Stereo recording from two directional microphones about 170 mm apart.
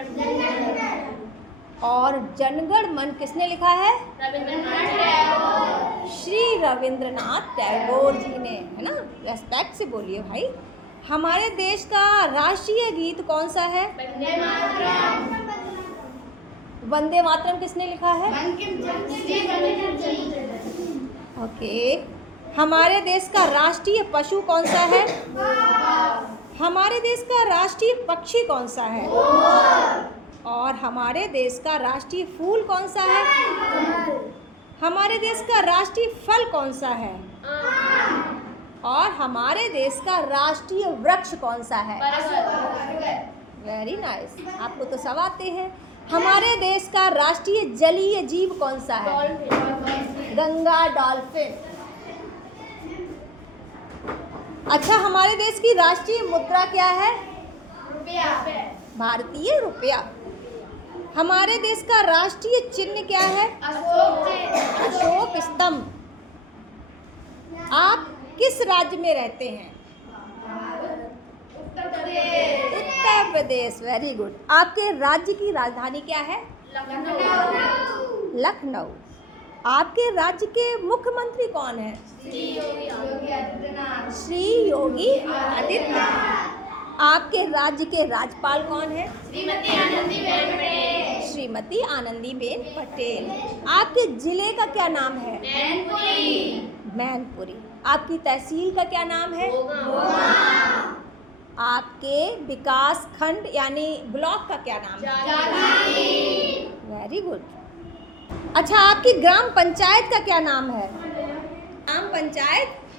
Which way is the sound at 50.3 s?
25° right (ahead or behind).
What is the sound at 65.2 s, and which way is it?
A woman's voice, 25° right (ahead or behind).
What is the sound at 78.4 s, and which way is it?
A woman's voice, 20° right (ahead or behind).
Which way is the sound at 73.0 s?
30° right (ahead or behind).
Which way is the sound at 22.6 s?
30° right (ahead or behind).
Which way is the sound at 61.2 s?
30° right (ahead or behind).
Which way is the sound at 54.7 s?
25° right (ahead or behind).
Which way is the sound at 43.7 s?
30° right (ahead or behind).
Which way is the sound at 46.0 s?
30° right (ahead or behind).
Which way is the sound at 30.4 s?
35° right (ahead or behind).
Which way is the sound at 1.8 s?
25° right (ahead or behind).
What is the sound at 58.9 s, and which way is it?
A woman's voice, 25° right (ahead or behind).